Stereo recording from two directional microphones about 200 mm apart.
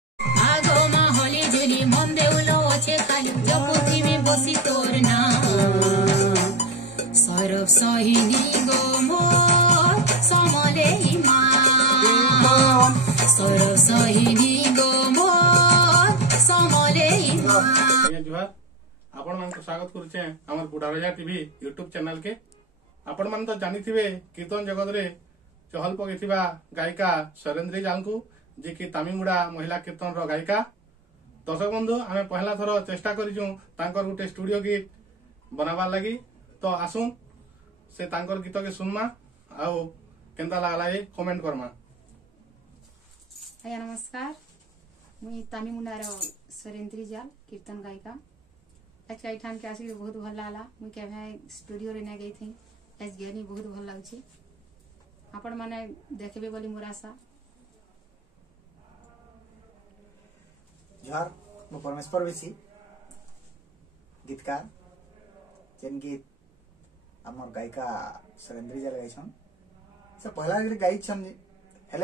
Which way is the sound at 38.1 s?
10° right (ahead or behind).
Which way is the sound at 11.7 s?
60° left (ahead or behind).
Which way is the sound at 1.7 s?
60° left (ahead or behind).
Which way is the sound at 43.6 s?
Centre (ahead or behind).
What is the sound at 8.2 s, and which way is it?
Music, 35° left (ahead or behind).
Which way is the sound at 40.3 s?
10° right (ahead or behind).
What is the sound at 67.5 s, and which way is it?
Speech, 10° left (ahead or behind).